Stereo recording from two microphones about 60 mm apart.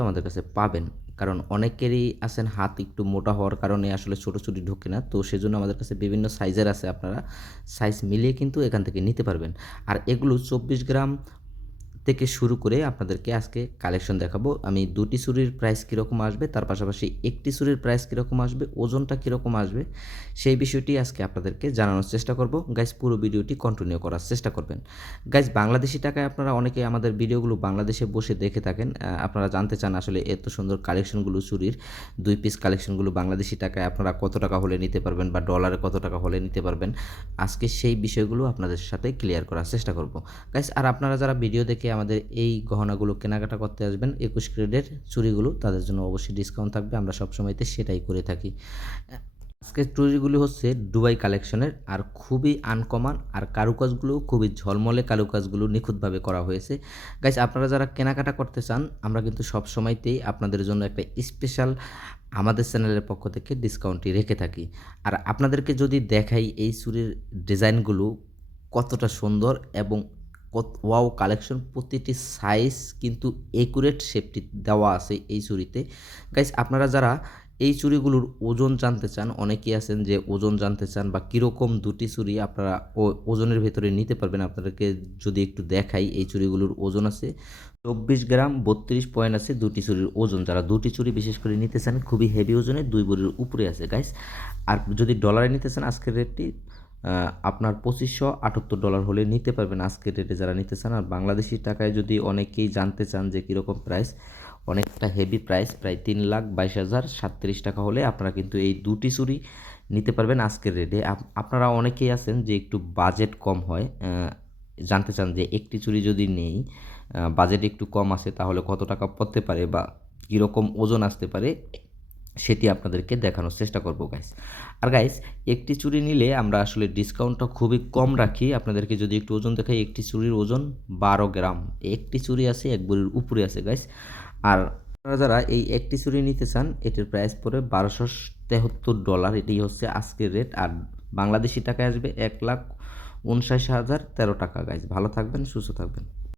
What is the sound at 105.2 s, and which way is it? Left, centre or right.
Speech, left.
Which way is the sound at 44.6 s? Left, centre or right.
Centre.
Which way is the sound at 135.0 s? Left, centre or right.
Left.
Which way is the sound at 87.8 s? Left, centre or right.
Left.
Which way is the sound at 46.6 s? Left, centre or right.
Right.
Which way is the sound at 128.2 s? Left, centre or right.
Left.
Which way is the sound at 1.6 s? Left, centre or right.
Centre.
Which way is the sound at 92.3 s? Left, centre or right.
Left.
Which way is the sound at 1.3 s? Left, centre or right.
Centre.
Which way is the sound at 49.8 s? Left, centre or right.
Centre.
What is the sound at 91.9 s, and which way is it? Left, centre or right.
Speech, left.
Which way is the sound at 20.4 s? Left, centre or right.
Centre.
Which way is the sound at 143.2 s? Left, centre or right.
Centre.